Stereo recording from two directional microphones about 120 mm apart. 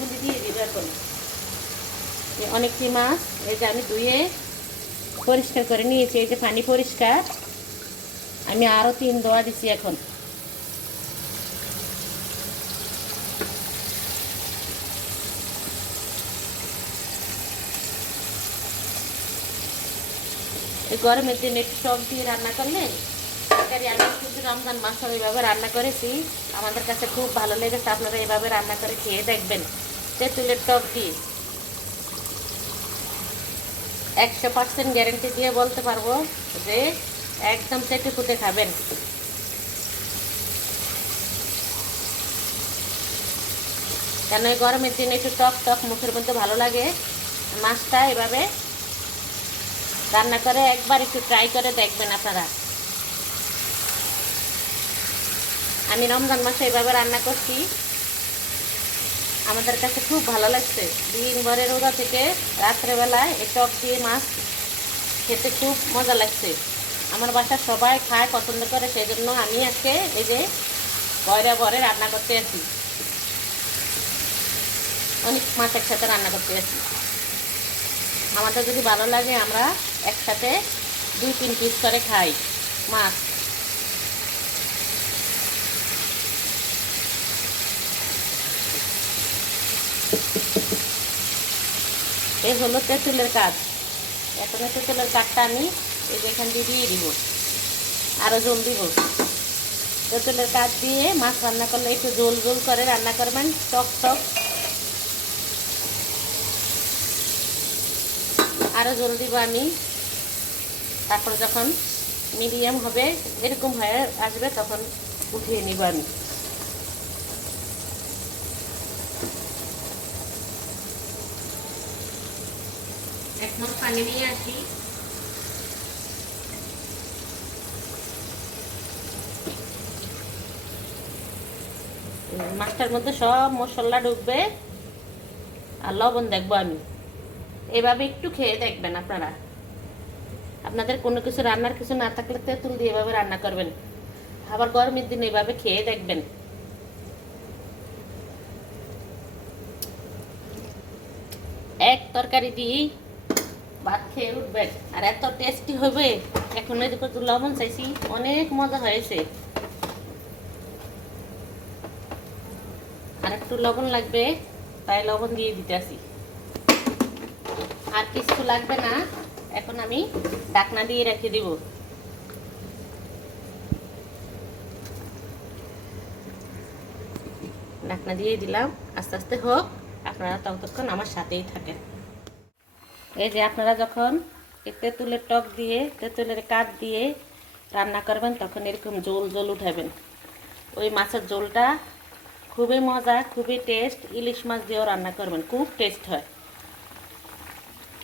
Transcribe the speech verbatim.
দিয়ে দিব এখন অনেকটি মাছ এই যে আমি ধুয়ে পরিষ্কার করে নিয়েছি, এই যে পানি পরিষ্কার। আমি আরও তিন দোয়া দিচ্ছি এখন। এই গরমের দিনে একটু টক দিয়ে রান্না করলে তরকারি, আমি কিন্তু রমজান মাসে এইভাবে রান্না করেছি, আমাদের কাছে খুব ভালো লেগেছে। আপনারা এইভাবে রান্না করে খেয়ে দেখবেন তেঁতুলের টক দিয়ে। একশো পার্সেন্ট গ্যারেন্টি দিয়ে বলতে পারবো যে একদম চেটে ফুটে খাবেন। কেন এই গরমের দিনে একটু টক টক মুখের মধ্যে ভালো লাগে। মাছটা এভাবে রান্না করে একবার একটু ট্রাই করে দেখবেন আপনারা। আমি রমজান মাসে এইভাবে রান্না করছি, আমাদের কাছে খুব ভালো লাগছে। দিন ভরে রোজা থেকে রাত্রেবেলায় এই টক দিয়ে মাছ খেতে খুব মজা লাগছে। আমার বাসার সবাই খায়, পছন্দ করে, সেই জন্য আমি আজকে এই যে বয়রা ভরে রান্না করতে আসি, অনেক মাছ একসাথে রান্না করতে আসি। আমাদের যদি ভালো লাগে আমরা একসাথে দুই তিন পিস করে খাই মাছ। এই হলো তেঁতুলের কাজ। এখন তেঁতুলের কাজটা আমি এই যে এখান দিয়ে দিয়ে দিব, আরও জল দিব। তেঁতুলের কাজ দিয়ে মাছ রান্না করলে একটু জল জল করে রান্না করবেন, টক টক। আরও জল দিব আমি। তারপর যখন মিডিয়াম হবে, এরকম হয়ে আসবে, তখন উঠিয়ে নিব আমি। এখন পানি নিয়ে আসি। মাছটার মধ্যে সব মশলা ঢুকবে আর লবণ দেখবো আমি। এভাবে একটু খেয়ে দেখবেন আপনারা। আপনাদের কোনো কিছু রান্নার কিছু না থাকলে তেঁতুল দিয়ে এভাবে রান্না করবেন, আবার গরমের দিন এভাবে খেয়ে দেখবেন। এক তরকারি দিয়ে ভাত খেয়ে উঠবেন, আর এত টেস্টি হবে। এখন এদিকে তো লবণ চাইছি, অনেক মজা হয়েছে। আর একটু লবণ লাগবে, তাই লবণ দিয়ে দিতে আসি। আর কিছু লাগবে না। এখন আমি ঢাকনা দিয়ে রেখে দিব। ঢাকনা দিয়ে দিলাম, আস্তে আস্তে হোক, আপনারা ততক্ষণ আমার সাথেই থাকেন। এই যে আপনারা যখন তেঁতুলের টক দিয়ে, তেঁতুলের কাঠ দিয়ে রান্না করবেন, তখন এরকম জল জল উঠাবেন। ওই মাছের জলটা খুবই মজা, খুবই টেস্ট। ইলিশ মাছ দিয়েও রান্না করবেন, খুব টেস্ট হয়।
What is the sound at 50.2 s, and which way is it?
Sizzle, 30° left (ahead or behind).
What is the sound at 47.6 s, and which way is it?
Speech, 25° left (ahead or behind).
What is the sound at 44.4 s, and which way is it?
Speech, 25° left (ahead or behind).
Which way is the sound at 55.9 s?
20° left (ahead or behind).